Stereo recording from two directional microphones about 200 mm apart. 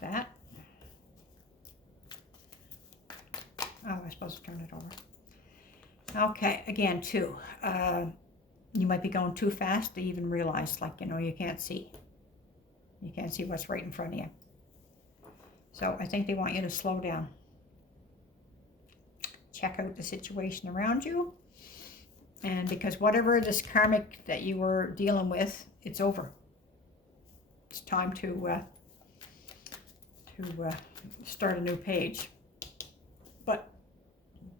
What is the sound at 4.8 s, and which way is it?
Speech, 20° left (ahead or behind).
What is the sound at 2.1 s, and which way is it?
Shuffling cards, 20° left (ahead or behind).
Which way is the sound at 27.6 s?
45° left (ahead or behind).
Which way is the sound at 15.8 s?
45° left (ahead or behind).